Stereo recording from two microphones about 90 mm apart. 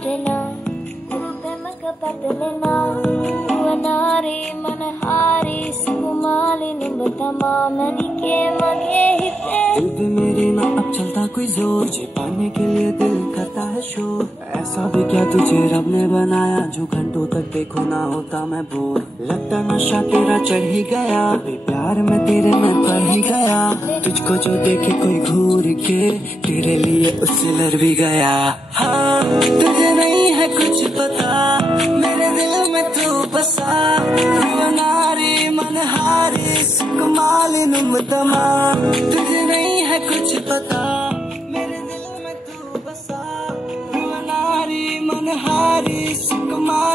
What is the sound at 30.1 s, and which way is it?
Music, 60° right (ahead or behind).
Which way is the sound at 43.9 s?
Centre (ahead or behind).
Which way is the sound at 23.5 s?
35° left (ahead or behind).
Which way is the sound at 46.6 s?
20° right (ahead or behind).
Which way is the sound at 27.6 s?
65° right (ahead or behind).